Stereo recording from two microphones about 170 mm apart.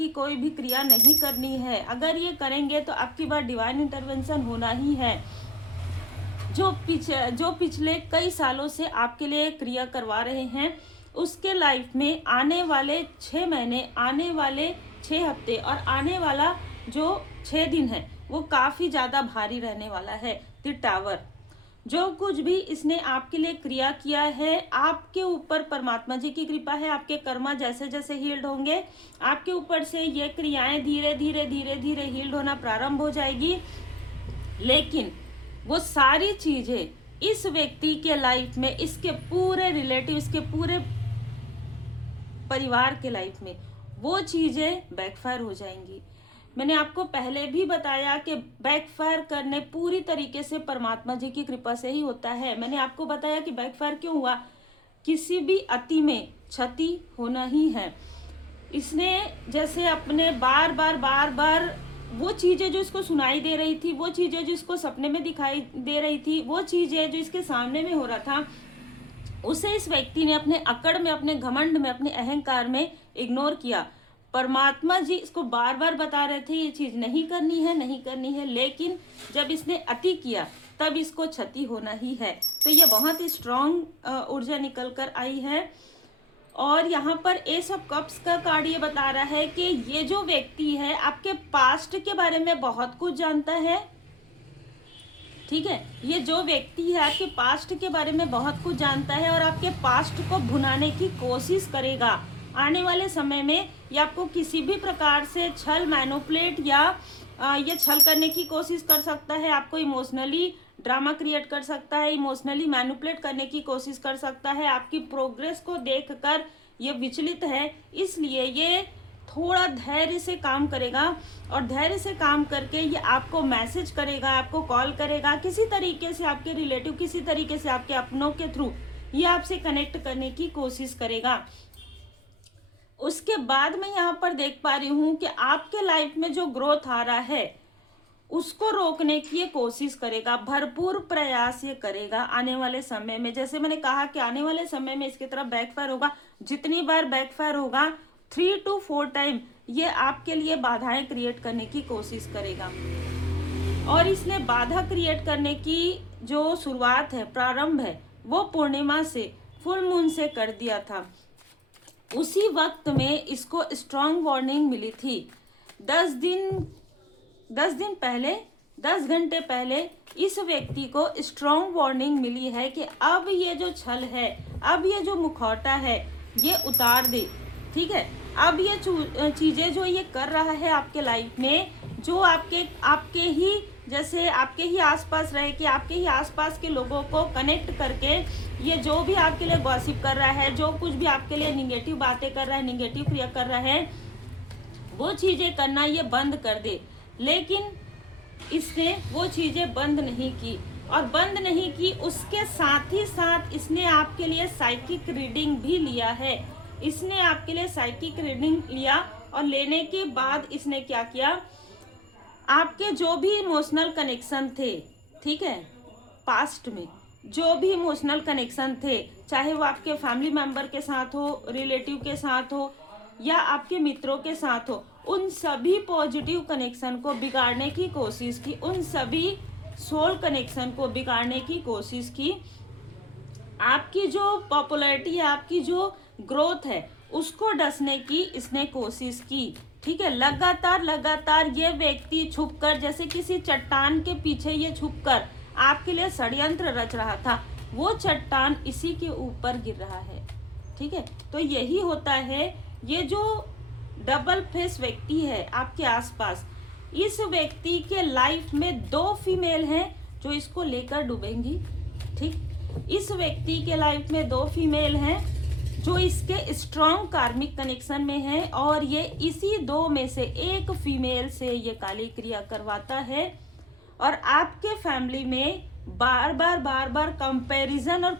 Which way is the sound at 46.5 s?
25° left (ahead or behind).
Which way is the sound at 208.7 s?
25° left (ahead or behind).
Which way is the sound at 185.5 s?
20° left (ahead or behind).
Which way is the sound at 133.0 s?
20° left (ahead or behind).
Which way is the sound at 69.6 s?
20° left (ahead or behind).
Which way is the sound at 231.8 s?
25° left (ahead or behind).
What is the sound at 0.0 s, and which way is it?
Speech, 15° left (ahead or behind).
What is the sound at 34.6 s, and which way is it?
A woman's voice, 20° left (ahead or behind).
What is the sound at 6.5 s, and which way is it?
Speech, 25° left (ahead or behind).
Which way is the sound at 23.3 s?
20° left (ahead or behind).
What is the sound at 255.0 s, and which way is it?
A woman's voice, 20° left (ahead or behind).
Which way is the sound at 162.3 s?
20° left (ahead or behind).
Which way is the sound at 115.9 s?
25° left (ahead or behind).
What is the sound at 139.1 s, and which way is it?
Speech, 25° left (ahead or behind).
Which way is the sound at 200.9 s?
30° left (ahead or behind).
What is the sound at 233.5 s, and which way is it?
A woman's voice, 25° left (ahead or behind).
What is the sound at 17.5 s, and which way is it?
Speech, 25° left (ahead or behind).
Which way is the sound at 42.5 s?
20° left (ahead or behind).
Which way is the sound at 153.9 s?
25° left (ahead or behind).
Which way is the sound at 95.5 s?
25° left (ahead or behind).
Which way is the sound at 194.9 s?
25° left (ahead or behind).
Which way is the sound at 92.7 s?
20° left (ahead or behind).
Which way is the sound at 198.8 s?
30° left (ahead or behind).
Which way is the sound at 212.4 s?
20° left (ahead or behind).